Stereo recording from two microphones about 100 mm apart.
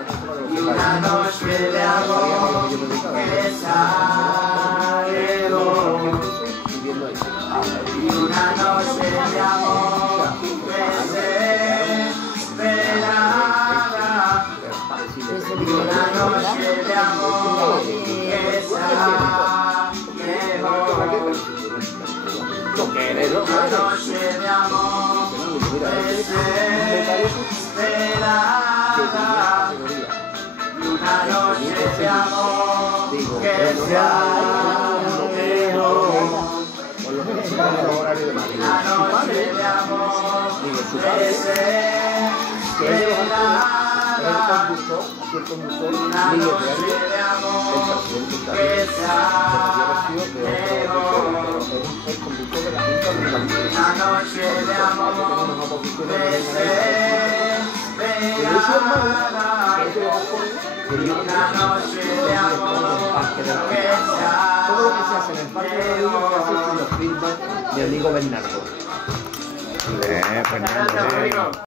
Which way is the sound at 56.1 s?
20° right (ahead or behind).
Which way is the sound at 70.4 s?
35° right (ahead or behind).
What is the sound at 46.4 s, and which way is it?
Speech, 25° right (ahead or behind).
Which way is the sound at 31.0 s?
20° right (ahead or behind).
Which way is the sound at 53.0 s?
20° right (ahead or behind).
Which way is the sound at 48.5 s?
25° right (ahead or behind).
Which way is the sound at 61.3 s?
20° right (ahead or behind).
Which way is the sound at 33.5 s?
20° right (ahead or behind).